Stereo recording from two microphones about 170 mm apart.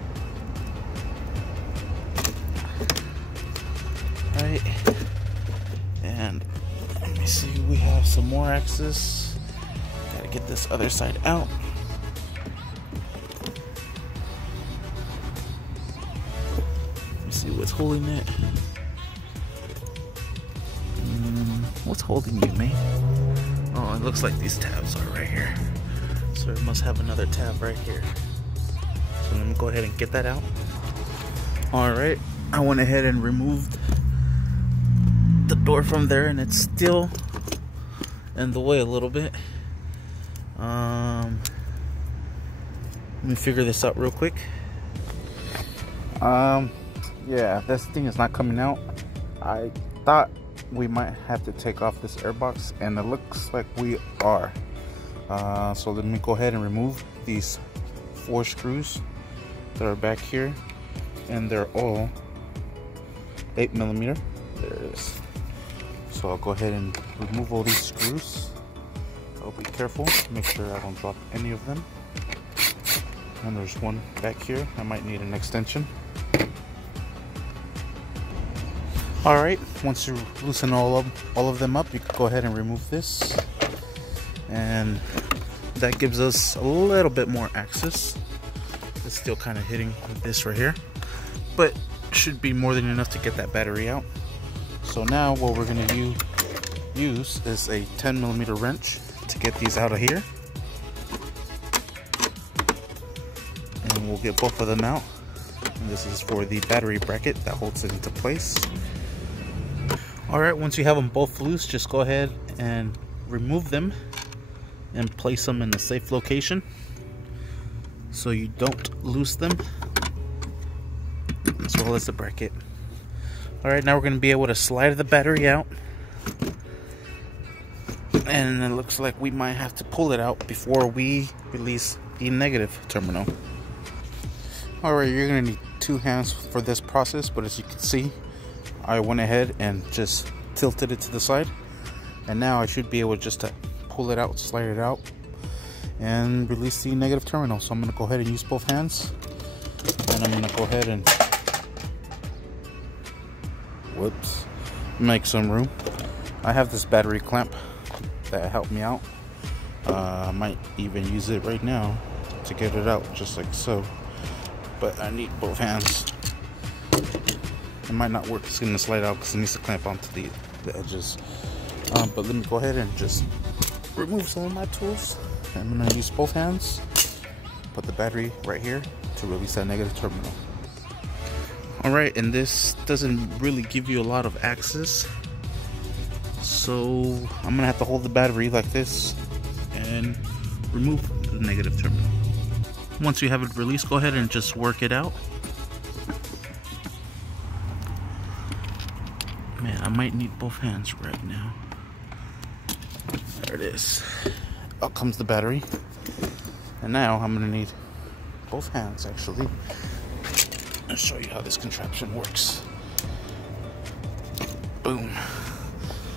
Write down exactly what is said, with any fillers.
Right, and let me see, we have some more axes. Gotta get this other side out. Let me see what's holding it. Mm, what's holding you, man? Oh, it looks like these tabs are right here. So it must have another tab right here. So let me go ahead and get that out. Alright, I went ahead and removed the door from there, and it's still in the way a little bit. Um, let me figure this out real quick. Um, yeah, this thing is not coming out. I thought we might have to take off this airbox, and it looks like we are. Uh, so let me go ahead and remove these four screws that are back here, and they're all eight millimeter. There it is. So I'll go ahead and remove all these screws. I'll be careful, make sure I don't drop any of them. And there's one back here. I might need an extension. Alright, once you loosen all of, all of them up, you can go ahead and remove this. And that gives us a little bit more access. It's still kind of hitting this right here, but should be more than enough to get that battery out. So now what we're going to use is a ten millimeter wrench to get these out of here. And we'll get both of them out. And this is for the battery bracket that holds it into place. Alright, once you have them both loose, just go ahead and remove them and place them in a safe location so you don't lose them, as well as the bracket. Alright, now we're going to be able to slide the battery out, and it looks like we might have to pull it out before we release the negative terminal. Alright, you're going to need two hands for this process, but as you can see, I went ahead and just tilted it to the side, and now I should be able just to pull it out, slide it out, and release the negative terminal. So I'm going to go ahead and use both hands, and I'm going to go ahead and whoops make some room. I have this battery clamp that helped me out. uh, I might even use it right now to get it out, just like so, but I need both hands. It might not work. It's going to slide out because it needs to clamp onto the, the edges. Um, but let me go ahead and just remove some of my tools. I'm going to use both hands, put the battery right here to release that negative terminal. Alright, and this doesn't really give you a lot of access, so I'm going to have to hold the battery like this and remove the negative terminal. Once you have it released, go ahead and just work it out. Man, I might need both hands right now. There it is. Out comes the battery. And now I'm going to need both hands, actually. I'll show you how this contraption works. Boom.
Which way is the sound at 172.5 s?
20° left (ahead or behind).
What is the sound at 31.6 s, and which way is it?
Speech, 25° left (ahead or behind).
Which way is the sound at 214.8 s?
Centre (ahead or behind).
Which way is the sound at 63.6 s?
Centre (ahead or behind).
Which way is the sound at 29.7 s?
5° right (ahead or behind).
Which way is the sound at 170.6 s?
25° left (ahead or behind).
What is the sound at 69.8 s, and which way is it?
Speech, centre (ahead or behind).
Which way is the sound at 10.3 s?
35° left (ahead or behind).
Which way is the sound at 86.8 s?
20° left (ahead or behind).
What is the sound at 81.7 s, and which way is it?
Speech, 25° left (ahead or behind).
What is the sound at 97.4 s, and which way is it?
Speech, 15° left (ahead or behind).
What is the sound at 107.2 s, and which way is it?
Speech, 15° left (ahead or behind).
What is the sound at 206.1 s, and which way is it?
Vehicle, 20° left (ahead or behind).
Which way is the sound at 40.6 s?
25° left (ahead or behind).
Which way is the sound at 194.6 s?
Centre (ahead or behind).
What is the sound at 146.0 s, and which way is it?
Speech, 15° left (ahead or behind).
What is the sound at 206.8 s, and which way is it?
Speech, 10° left (ahead or behind).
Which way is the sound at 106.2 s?
15° left (ahead or behind).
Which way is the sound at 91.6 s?
10° left (ahead or behind).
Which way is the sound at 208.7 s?
25° left (ahead or behind).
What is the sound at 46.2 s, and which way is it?
Speech, 20° left (ahead or behind).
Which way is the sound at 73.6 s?
Centre (ahead or behind).